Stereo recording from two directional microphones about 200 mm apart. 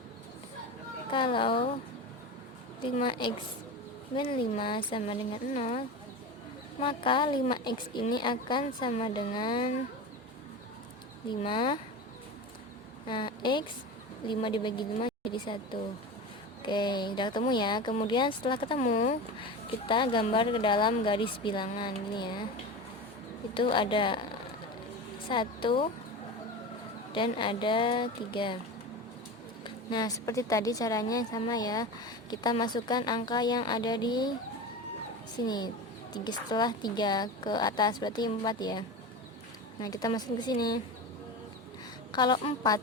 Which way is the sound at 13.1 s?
25° left (ahead or behind).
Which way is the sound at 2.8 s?
25° left (ahead or behind).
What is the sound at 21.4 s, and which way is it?
A woman's voice, 25° left (ahead or behind).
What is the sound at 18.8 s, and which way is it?
Speech, 40° left (ahead or behind).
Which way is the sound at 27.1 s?
25° left (ahead or behind).